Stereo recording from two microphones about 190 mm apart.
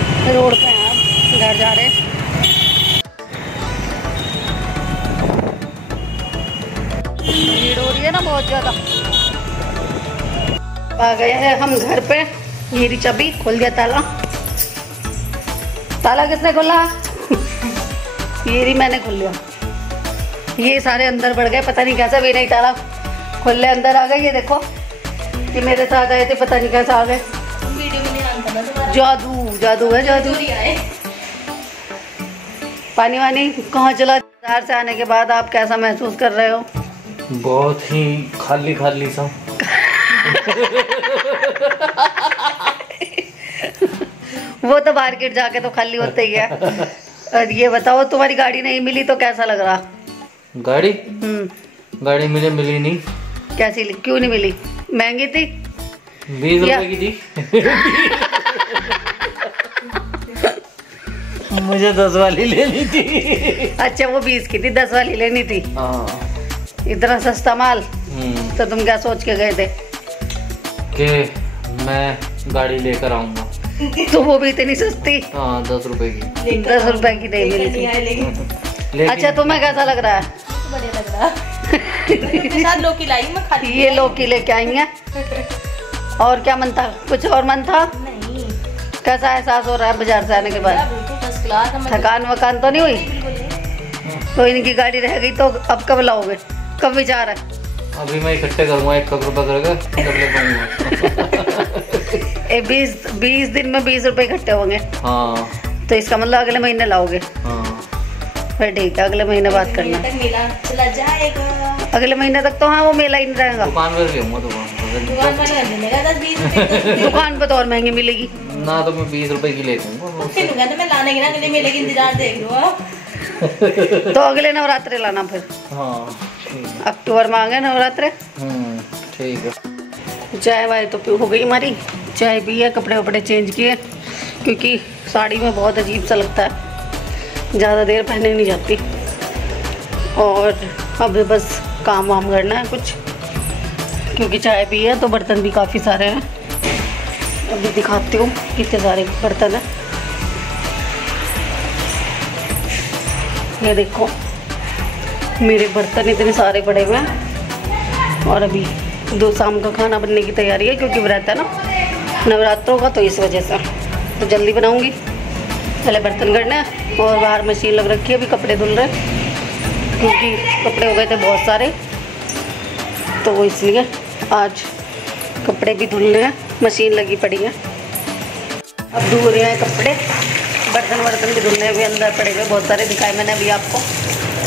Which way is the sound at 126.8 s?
Centre (ahead or behind).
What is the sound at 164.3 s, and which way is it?
Speech, centre (ahead or behind).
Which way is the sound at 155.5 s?
5° left (ahead or behind).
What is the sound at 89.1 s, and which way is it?
Speech, centre (ahead or behind).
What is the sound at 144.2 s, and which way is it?
Speech, centre (ahead or behind).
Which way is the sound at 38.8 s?
Centre (ahead or behind).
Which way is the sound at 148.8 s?
Centre (ahead or behind).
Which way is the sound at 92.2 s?
5° right (ahead or behind).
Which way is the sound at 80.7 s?
Centre (ahead or behind).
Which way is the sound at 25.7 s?
Centre (ahead or behind).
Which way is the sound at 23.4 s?
10° left (ahead or behind).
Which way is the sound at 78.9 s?
Centre (ahead or behind).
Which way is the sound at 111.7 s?
10° right (ahead or behind).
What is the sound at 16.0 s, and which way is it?
Speech, 15° right (ahead or behind).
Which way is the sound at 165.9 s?
Centre (ahead or behind).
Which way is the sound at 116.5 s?
Centre (ahead or behind).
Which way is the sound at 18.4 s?
Centre (ahead or behind).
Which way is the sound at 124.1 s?
10° right (ahead or behind).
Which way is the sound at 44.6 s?
Centre (ahead or behind).